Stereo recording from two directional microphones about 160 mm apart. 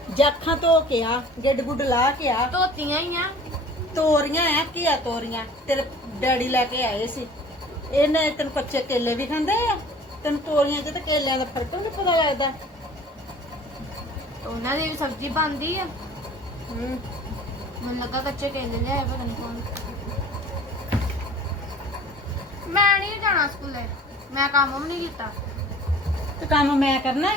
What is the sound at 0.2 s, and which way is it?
A woman's voice, 35° left (ahead or behind).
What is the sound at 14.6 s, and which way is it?
A woman's voice, 15° right (ahead or behind).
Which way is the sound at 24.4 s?
20° right (ahead or behind).